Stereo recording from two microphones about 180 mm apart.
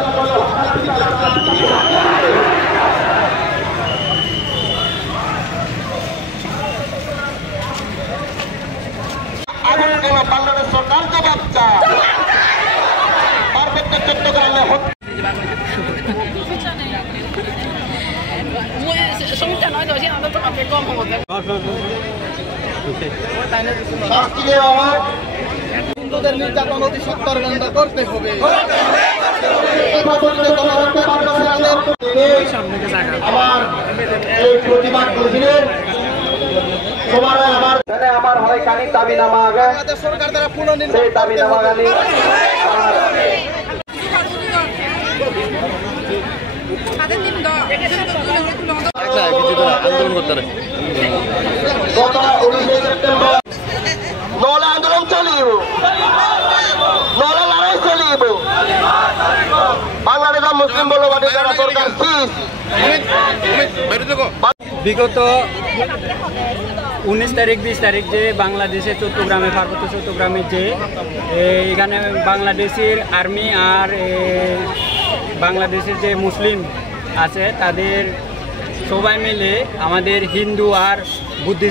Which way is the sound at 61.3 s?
30° right (ahead or behind).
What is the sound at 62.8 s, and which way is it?
Speech, 25° right (ahead or behind).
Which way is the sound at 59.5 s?
20° right (ahead or behind).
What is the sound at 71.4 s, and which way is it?
Speech, 30° right (ahead or behind).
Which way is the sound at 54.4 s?
35° right (ahead or behind).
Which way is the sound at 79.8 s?
30° right (ahead or behind).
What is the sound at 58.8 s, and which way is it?
Crowd, 20° right (ahead or behind).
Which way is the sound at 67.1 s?
30° right (ahead or behind).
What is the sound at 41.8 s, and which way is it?
Speech, 50° right (ahead or behind).